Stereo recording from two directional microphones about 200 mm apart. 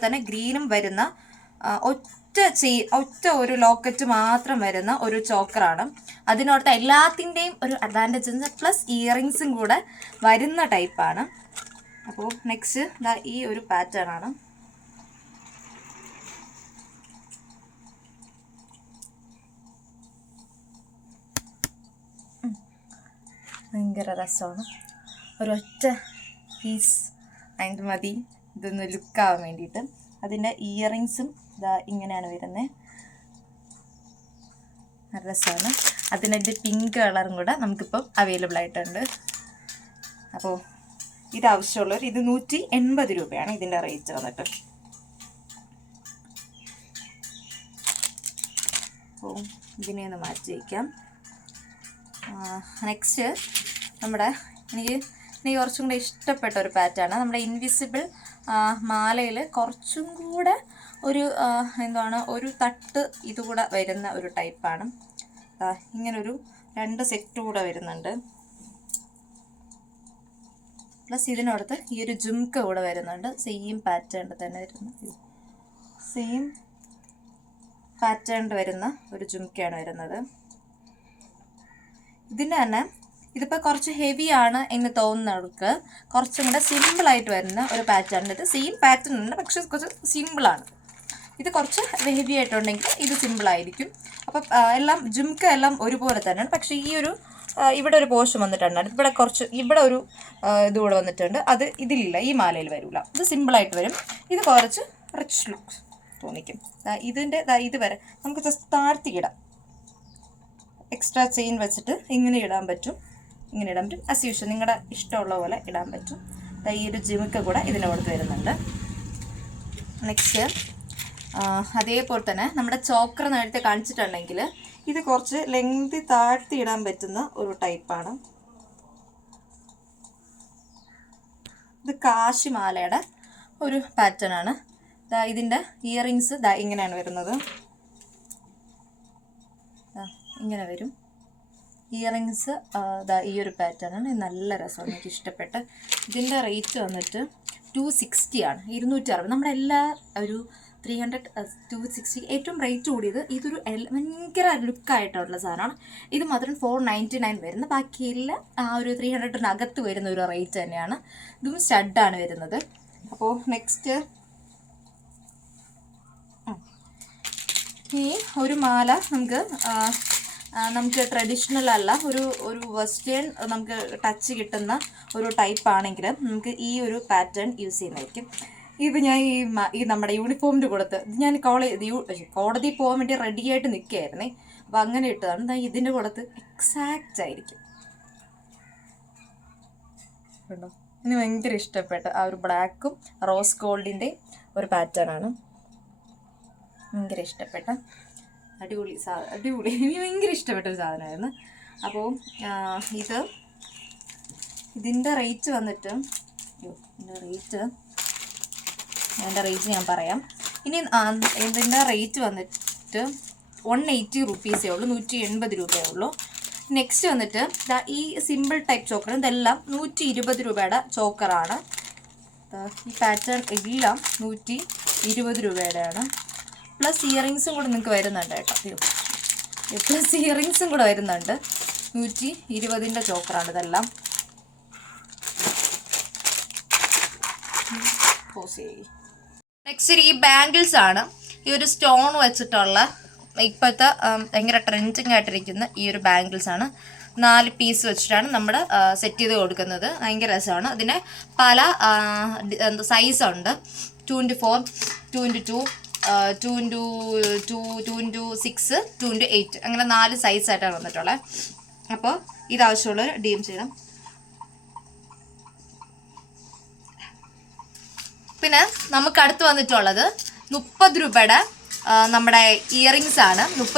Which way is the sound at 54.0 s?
5° right (ahead or behind).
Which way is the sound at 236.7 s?
Centre (ahead or behind).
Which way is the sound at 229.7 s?
Centre (ahead or behind).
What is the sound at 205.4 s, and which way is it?
Speech, 10° left (ahead or behind).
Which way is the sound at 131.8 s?
Centre (ahead or behind).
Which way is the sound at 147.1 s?
20° right (ahead or behind).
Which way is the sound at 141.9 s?
Centre (ahead or behind).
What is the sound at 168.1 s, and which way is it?
Speech, 15° right (ahead or behind).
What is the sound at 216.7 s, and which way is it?
Speech, centre (ahead or behind).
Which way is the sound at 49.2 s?
5° right (ahead or behind).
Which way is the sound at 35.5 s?
10° left (ahead or behind).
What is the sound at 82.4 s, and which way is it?
A woman's voice, centre (ahead or behind).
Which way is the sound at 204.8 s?
10° left (ahead or behind).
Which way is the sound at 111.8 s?
10° right (ahead or behind).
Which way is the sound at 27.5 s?
Centre (ahead or behind).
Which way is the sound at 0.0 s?
Centre (ahead or behind).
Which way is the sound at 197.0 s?
5° right (ahead or behind).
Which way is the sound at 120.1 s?
25° right (ahead or behind).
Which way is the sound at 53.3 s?
25° right (ahead or behind).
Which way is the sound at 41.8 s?
Centre (ahead or behind).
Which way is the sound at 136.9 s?
5° right (ahead or behind).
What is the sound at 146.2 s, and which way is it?
Speech, 35° right (ahead or behind).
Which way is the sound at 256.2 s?
5° right (ahead or behind).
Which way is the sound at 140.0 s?
10° right (ahead or behind).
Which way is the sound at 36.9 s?
5° left (ahead or behind).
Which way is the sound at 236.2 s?
25° left (ahead or behind).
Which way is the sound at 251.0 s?
5° right (ahead or behind).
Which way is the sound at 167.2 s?
30° right (ahead or behind).